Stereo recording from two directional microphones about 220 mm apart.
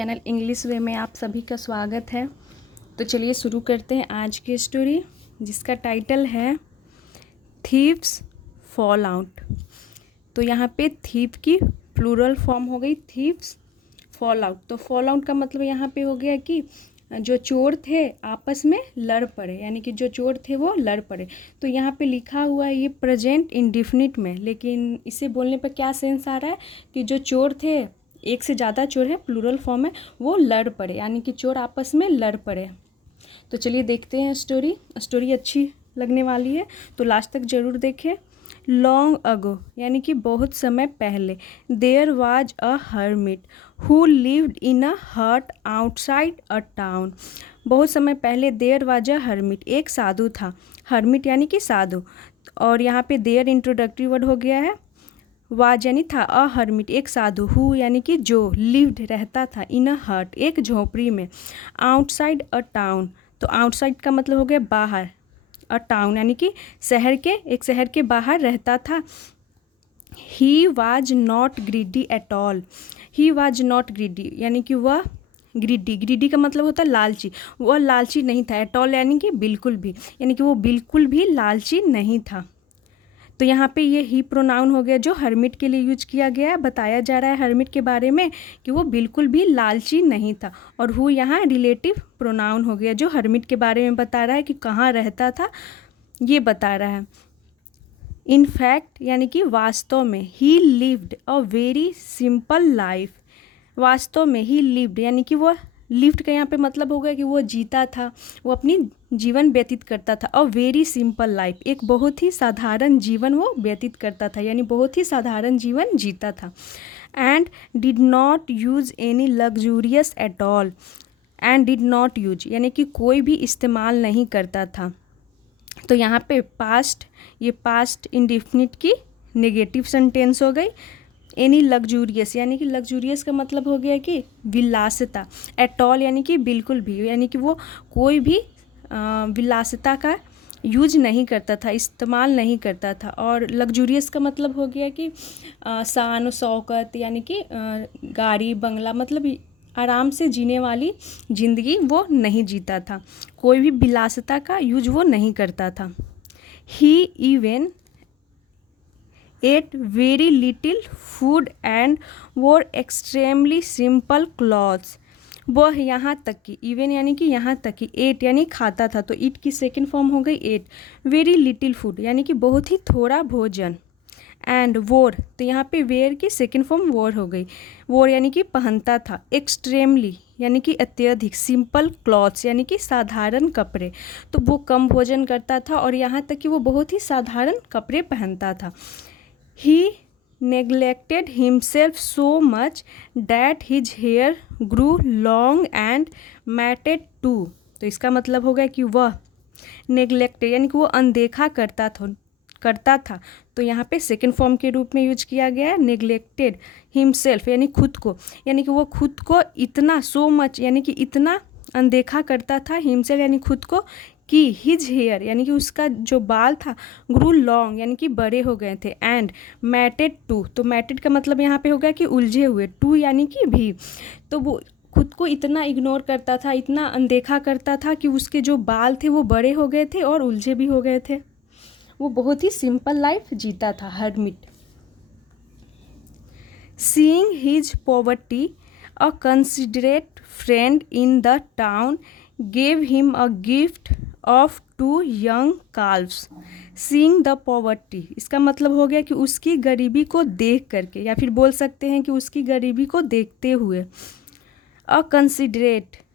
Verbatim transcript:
Channel English वे में आप सभी का स्वागत है। तो चलिए शुरू करते हैं आज की स्टोरी, जिसका टाइटल है थीव्स फॉल आउट। तो यहाँ पे थीव की प्लूरल फॉर्म हो गई थीव्स फॉल आउट। तो फॉल आउट का मतलब यहाँ पे हो गया कि जो चोर थे आपस में लड़ पड़े, यानी कि जो चोर थे वो लड़ पड़े। तो यहाँ पे लिखा हुआ है ये प्रेजेंट इंडेफिनिट में, लेकिन इसे बोलने पर क्या सेंस आ रहा है कि जो चोर थे, एक से ज़्यादा चोर है, प्लूरल फॉर्म है, वो लड़ पड़े, यानी कि चोर आपस में लड़ पड़े। तो चलिए देखते हैं स्टोरी। स्टोरी अच्छी लगने वाली है तो लास्ट तक ज़रूर देखें। लॉन्ग अगो यानी कि बहुत समय पहले, there was a hermit who lived in अ हट आउटसाइड अ टाउन। बहुत समय पहले देयर वाज अ हर्मिट, एक साधु था। हर्मिट यानी कि साधु, और यहाँ पे देयर इंट्रोडक्टरी वर्ड हो गया है। वाज यानी था, अ हर्मिट एक साधु, हु यानी कि जो, लिव्ड रहता था, इन अ हट एक झोपड़ी में, आउटसाइड अ टाउन। तो आउटसाइड का मतलब हो गया बाहर, अ टाउन यानी कि शहर के, एक शहर के बाहर रहता था। He was not greedy at all. He was not greedy यानी कि वह ग्रीडी, ग्रीडी का मतलब होता है लालची, वह लालची नहीं था। एट ऑल यानी कि बिल्कुल भी, यानी कि वो बिल्कुल भी लालची नहीं था। तो यहाँ पे ये ही प्रोनाउन हो गया जो हर्मिट के लिए यूज किया गया है। बताया जा रहा है हर्मिट के बारे में कि वो बिल्कुल भी लालची नहीं था। और हु यहाँ रिलेटिव प्रोनाउन हो गया जो हर्मिट के बारे में बता रहा है कि कहाँ रहता था, ये बता रहा है। इन फैक्ट यानी कि वास्तव में, ही lived a very simple life. वास्तव में ही लिव्ड यानी कि वो, लिव्ड का यहाँ पे मतलब हो गया कि वो जीता था, वो अपनी जीवन व्यतीत करता था। अ वेरी सिंपल लाइफ, एक बहुत ही साधारण जीवन वो व्यतीत करता था, यानी बहुत ही साधारण जीवन जीता था। And did not use any luxurious at all. And did not use यानी कि कोई भी इस्तेमाल नहीं करता था। तो यहाँ पे पास्ट, ये पास्ट इंडेफिनिट की नेगेटिव सेंटेंस हो गई। एनी लग्जूरियस यानी कि लग्जूरियस का मतलब हो गया कि विलासिता। एट ऑल यानी कि बिल्कुल भी, यानी कि वो कोई भी विलासिता का यूज नहीं करता था, इस्तेमाल नहीं करता था। और लग्जूरियस का मतलब हो गया कि शान शौकत, यानी कि गाड़ी बंगला, मतलब आराम से जीने वाली ज़िंदगी वो नहीं जीता था, कोई भी विलासिता का यूज वो नहीं करता था। ही even at very little food and वोर एक्सट्रीमली सिंपल क्लॉथ्स। वह यहाँ तक कि, इवन यानी कि यहाँ तक कि, एट यानी खाता था, तो ईट की सेकेंड फॉर्म हो गई एट। वेरी लिटिल फूड यानी कि बहुत ही थोड़ा भोजन। एंड वोर, तो यहाँ पे वेयर की सेकेंड फॉर्म वोर हो गई। वोर यानी कि पहनता था। एक्सट्रीमली यानी कि अत्यधिक। सिंपल क्लॉथ्स यानी कि साधारण कपड़े, तो वो कम भोजन करता था और यहाँ तक कि वो बहुत ही साधारण कपड़े पहनता था। He neglected himself so much that his hair grew long and matted too। तो इसका मतलब होगा कि वह neglected यानी कि वो अनदेखा करता था करता था तो यहाँ पे सेकेंड फॉर्म के रूप में यूज किया गया है। neglected himself यानी खुद को, यानी कि वो खुद को इतना, so much यानी कि इतना अनदेखा करता था, himself यानी खुद को, कि हिज हेयर यानी कि उसका जो बाल था, ग्रू लॉन्ग यानी कि बड़े हो गए थे, एंड मैटेड टू, तो मैटेड का मतलब यहाँ पे हो गया कि उलझे हुए, टू यानी कि भी। तो वो खुद को इतना इग्नोर करता था, इतना अनदेखा करता था कि उसके जो बाल थे वो बड़े हो गए थे और उलझे भी हो गए थे। वो बहुत ही सिंपल लाइफ जीता था, hermit. Seeing his poverty, a considerate friend in the town gave him a gift of two young calves। Seeing the poverty, इसका मतलब हो गया कि उसकी गरीबी को देख करके, या फिर बोल सकते हैं कि उसकी गरीबी को देखते हुए। A considerate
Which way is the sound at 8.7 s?
45° left (ahead or behind).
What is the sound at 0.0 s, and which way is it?
A woman's voice, 5° left (ahead or behind).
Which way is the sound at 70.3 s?
40° left (ahead or behind).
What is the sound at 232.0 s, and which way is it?
Speech, 15° left (ahead or behind).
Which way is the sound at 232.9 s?
20° left (ahead or behind).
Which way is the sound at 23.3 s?
40° left (ahead or behind).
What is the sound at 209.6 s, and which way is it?
Speech, 45° left (ahead or behind).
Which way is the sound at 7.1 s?
40° left (ahead or behind).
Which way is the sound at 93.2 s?
45° left (ahead or behind).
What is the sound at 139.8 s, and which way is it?
Speech, 40° left (ahead or behind).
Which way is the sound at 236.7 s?
45° left (ahead or behind).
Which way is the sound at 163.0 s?
45° left (ahead or behind).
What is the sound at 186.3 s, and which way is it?
Speech, 40° left (ahead or behind).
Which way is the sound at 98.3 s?
50° left (ahead or behind).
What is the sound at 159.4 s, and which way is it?
Speech, 45° left (ahead or behind).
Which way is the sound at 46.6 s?
45° left (ahead or behind).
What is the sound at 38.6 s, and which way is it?
Speech, 45° left (ahead or behind).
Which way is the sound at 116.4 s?
40° left (ahead or behind).